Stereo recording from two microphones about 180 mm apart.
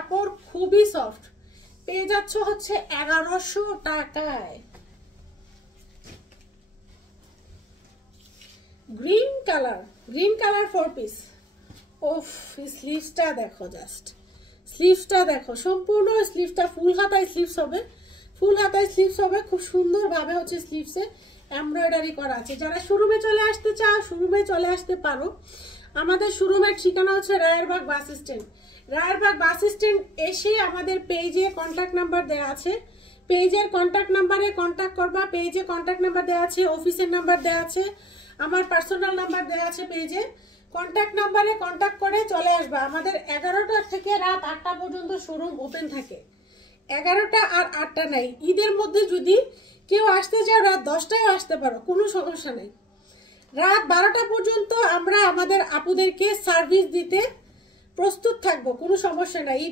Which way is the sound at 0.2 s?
20° left (ahead or behind).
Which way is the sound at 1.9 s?
20° left (ahead or behind).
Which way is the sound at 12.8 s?
25° left (ahead or behind).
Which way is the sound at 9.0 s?
25° left (ahead or behind).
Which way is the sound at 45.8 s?
20° left (ahead or behind).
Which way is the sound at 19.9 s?
25° left (ahead or behind).